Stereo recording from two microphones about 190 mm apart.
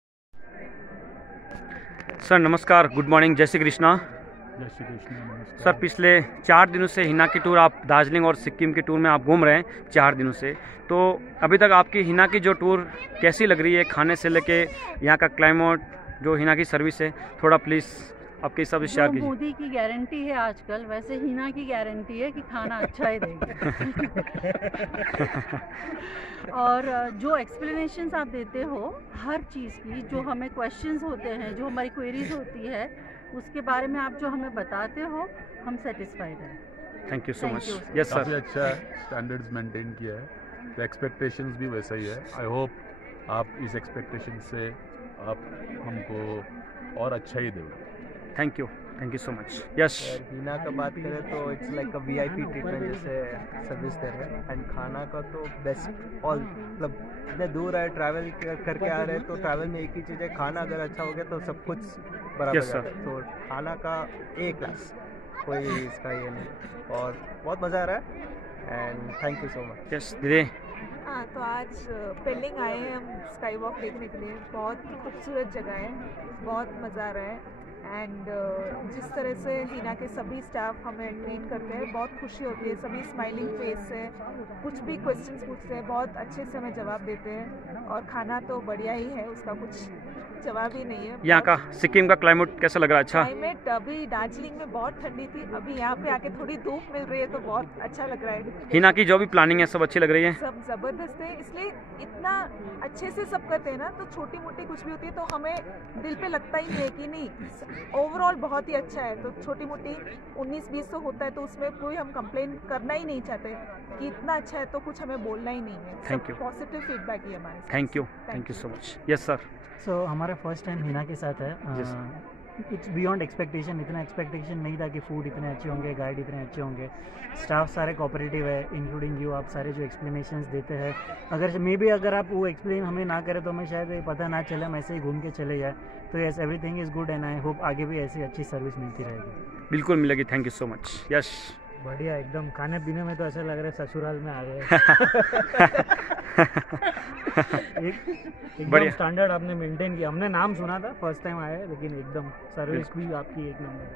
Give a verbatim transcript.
Sir नमस्कार, good morning, जय श्री कृष्णा। जय श्री कृष्णा। सर पिछले चार दिनों से हिना की टूर आप दार्जिलिंग और सिक्किम की टूर में आप घूम रहे हैं चार दिनों से, तो अभी तक आपकी हिना की जो टूर कैसी लग रही है, खाने से लेके यहाँ का क्लाइमेट, जो हिना की सर्विस है, थोड़ा प्लीज़ आपके हिसाब से शेयर कीजिए। मोदी की गारंटी है आजकल, वैसे हिना की गारंटी है कि खाना अच्छा ही देंगे। और जो एक्सप्लेनेशंस आप देते हो हर चीज़ की, जो हमें क्वेश्चंस होते हैं, जो हमारी क्वेरीज होती है, उसके बारे में आप जो हमें बताते हो, हम सेटिस्फाइड हैं। Thank you so much. Yes sir, काफ़ी अच्छा स्टैंडर्ड्स मेंटेन किया है, तो एक्सपेक्टेशंस भी वैसा ही है। आई होप आप इस एक्सपेक्टेशन से आप हमको और अच्छा ही दोगे। Thank you, thank you so much. Yes, Hina का बात करें तो it's like a VIP treatment जैसे सर्विस दे रहे हैं। एंड खाना का तो बेस्ट, ऑल मतलब इतने दूर आए, ट्रैवल करके आ रहे हैं, तो ट्रैवल में एक ही चीज़ है, खाना अगर अच्छा हो गया तो सब कुछ बराबर yes, है। तो खाना का ए क्लास, कोई इसका ये नहीं, और बहुत मज़ा आ रहा है। And thank you so much. Yes दीदी। हाँ, तो आज पेलिंग आए हैं हम स्काई वॉक देखने के लिए। बहुत खूबसूरत जगह है, बहुत मज़ा आ रहा है। एंड uh, जिस तरह से हिना के सभी स्टाफ हमें ट्रीट करते हैं, बहुत खुशी होती है। सभी स्माइलिंग फेस है, कुछ भी क्वेश्चंस पूछते हैं, बहुत अच्छे से हमें जवाब देते हैं। और खाना तो बढ़िया ही है, उसका कुछ जवाब ही नहीं है। यहाँ का सिक्किम का क्लाइमेट कैसा लग रहा है? अच्छा क्लाइमेट, अभी दार्जिलिंग में बहुत ठंडी थी, अभी यहाँ पे आके थोड़ी धूप मिल रही है, तो बहुत अच्छा लग रहा है। हिना की जो भी प्लानिंग है सब अच्छी लग रही है, सब जबरदस्त है। इसलिए इतना अच्छे से सब करते हैं ना, तो छोटी मोटी कुछ भी होती है तो हमें दिल पे लगता ही है कि नहीं, ओवरऑल बहुत ही अच्छा है। तो छोटी मोटी उन्नीस बीस तो होता है, तो उसमें कोई हम कंप्लेन करना ही नहीं चाहते कि इतना अच्छा है तो कुछ हमें बोलना ही नहीं है। थैंक यू, पॉजिटिव फीडबैक ही हमारे। Thank you, thank you so much. Yes sir. सो हमारा फर्स्ट टाइम हिना के साथ है। It's beyond expectation. इतना एक्सपेक्टेशन नहीं था कि फूड इतने अच्छे होंगे, गाइड इतने अच्छे होंगे, स्टाफ सारे कोऑपरेटिव है, इंक्लूडिंग यू। आप सारे जो एक्सप्लेनेशंस देते हैं, अगर मे बी अगर आप वो एक्सप्लेन हमें ना करें तो हमें शायद ये पता ना चले, हम ऐसे ही घूम के चले जाए। तो yes, everything is good and I hope आगे भी ऐसी अच्छी सर्विस मिलती रहेगी। बिल्कुल मिलेगी। Thank you so much. Yes, बढ़िया एकदम। खाने पीने में तो ऐसा लग रहा है ससुराल में आ गए। एक बढ़िया स्टैंडर्ड आपने मेंटेन किया। हमने नाम सुना था फर्स्ट टाइम आए, लेकिन एकदम सर्विस भी आपकी एक नंबर।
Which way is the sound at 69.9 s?
Centre (ahead or behind).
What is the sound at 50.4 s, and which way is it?
Speech, 20° left (ahead or behind).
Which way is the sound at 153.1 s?
25° left (ahead or behind).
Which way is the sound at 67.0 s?
20° left (ahead or behind).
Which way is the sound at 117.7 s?
5° left (ahead or behind).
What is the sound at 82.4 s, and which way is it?
A woman's voice, 20° left (ahead or behind).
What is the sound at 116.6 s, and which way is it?
Speech, 25° left (ahead or behind).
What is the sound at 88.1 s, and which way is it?
Speech, 20° left (ahead or behind).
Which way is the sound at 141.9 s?
15° left (ahead or behind).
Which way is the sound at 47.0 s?
30° left (ahead or behind).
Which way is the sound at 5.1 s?
10° left (ahead or behind).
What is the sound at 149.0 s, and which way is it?
A man's voice, 30° left (ahead or behind).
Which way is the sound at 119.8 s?
20° left (ahead or behind).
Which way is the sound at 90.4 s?
25° left (ahead or behind).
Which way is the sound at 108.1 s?
25° left (ahead or behind).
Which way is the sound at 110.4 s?
25° left (ahead or behind).